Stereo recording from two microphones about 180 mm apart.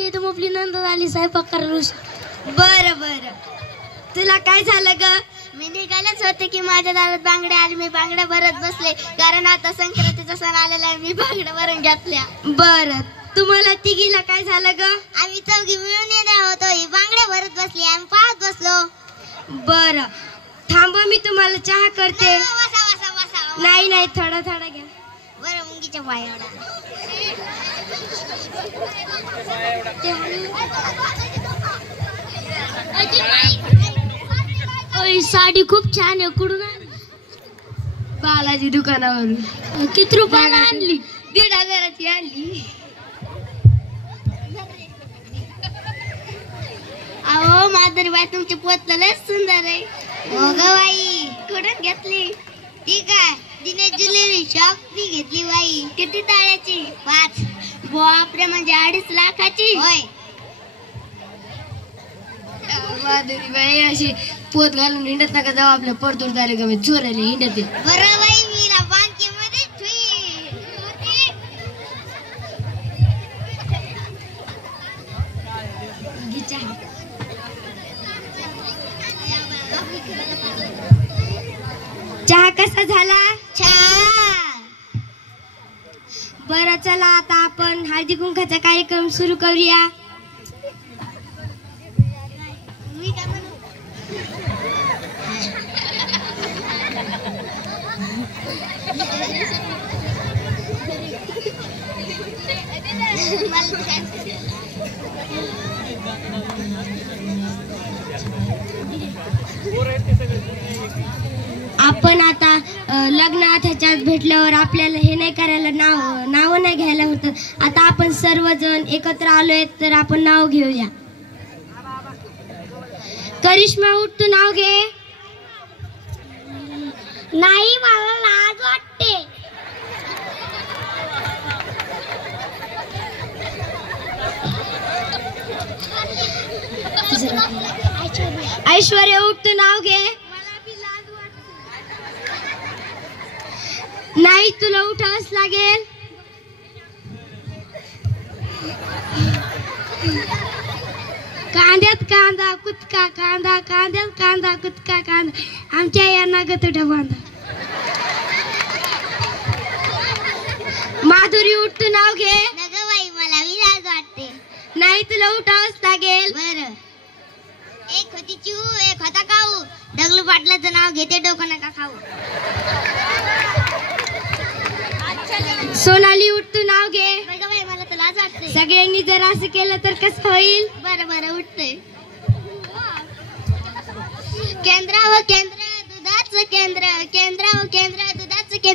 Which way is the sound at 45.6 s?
40° right (ahead or behind).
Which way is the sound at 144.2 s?
35° right (ahead or behind).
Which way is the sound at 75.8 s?
40° right (ahead or behind).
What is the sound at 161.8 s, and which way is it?
Child singing, 55° left (ahead or behind).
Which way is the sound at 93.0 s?
40° right (ahead or behind).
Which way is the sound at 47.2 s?
40° right (ahead or behind).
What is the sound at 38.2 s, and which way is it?
A woman's voice, 35° right (ahead or behind).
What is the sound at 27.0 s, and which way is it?
Speech, 30° right (ahead or behind).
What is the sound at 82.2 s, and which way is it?
Child singing, 40° right (ahead or behind).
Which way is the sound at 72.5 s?
40° right (ahead or behind).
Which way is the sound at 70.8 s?
45° right (ahead or behind).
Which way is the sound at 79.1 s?
40° right (ahead or behind).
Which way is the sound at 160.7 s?
70° left (ahead or behind).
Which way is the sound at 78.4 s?
40° right (ahead or behind).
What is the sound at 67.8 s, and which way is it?
Child singing, 45° right (ahead or behind).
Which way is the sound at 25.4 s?
30° right (ahead or behind).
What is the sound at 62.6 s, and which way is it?
A child's voice, 45° right (ahead or behind).